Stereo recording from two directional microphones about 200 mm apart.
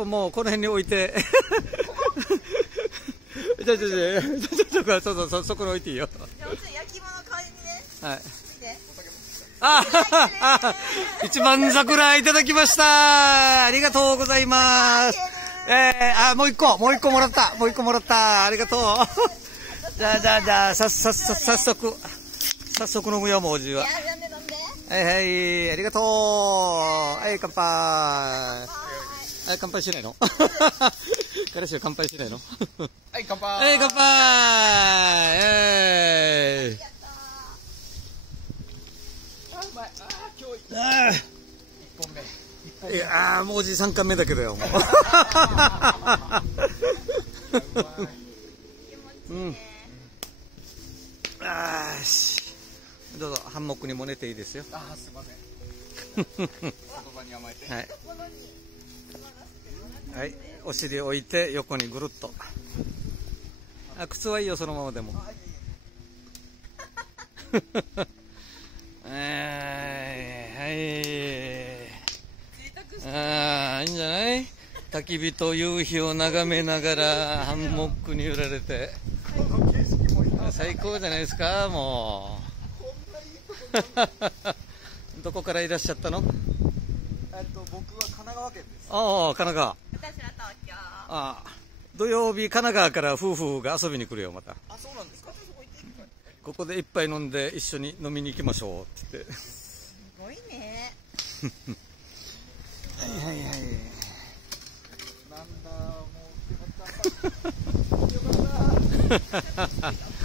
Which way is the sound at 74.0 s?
5° right (ahead or behind).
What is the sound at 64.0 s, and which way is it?
Speech, 10° right (ahead or behind).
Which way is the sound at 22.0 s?
5° right (ahead or behind).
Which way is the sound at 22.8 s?
10° right (ahead or behind).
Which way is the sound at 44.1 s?
15° right (ahead or behind).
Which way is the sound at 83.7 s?
5° right (ahead or behind).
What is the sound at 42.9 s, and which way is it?
Speech, 20° right (ahead or behind).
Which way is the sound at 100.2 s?
50° left (ahead or behind).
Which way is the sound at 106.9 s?
15° right (ahead or behind).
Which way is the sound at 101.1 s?
15° right (ahead or behind).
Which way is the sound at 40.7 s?
35° right (ahead or behind).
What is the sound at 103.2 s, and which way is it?
Speech, 25° right (ahead or behind).